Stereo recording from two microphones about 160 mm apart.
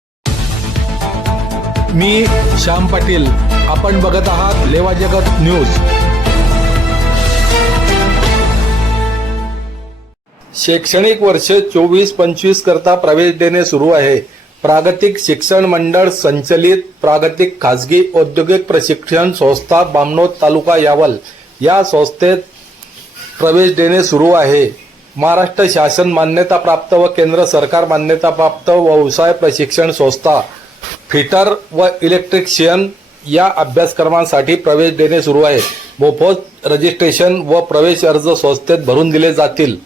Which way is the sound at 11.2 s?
20° right (ahead or behind).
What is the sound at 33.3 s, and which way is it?
Speech, 10° right (ahead or behind).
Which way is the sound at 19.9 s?
10° right (ahead or behind).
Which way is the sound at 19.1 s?
10° right (ahead or behind).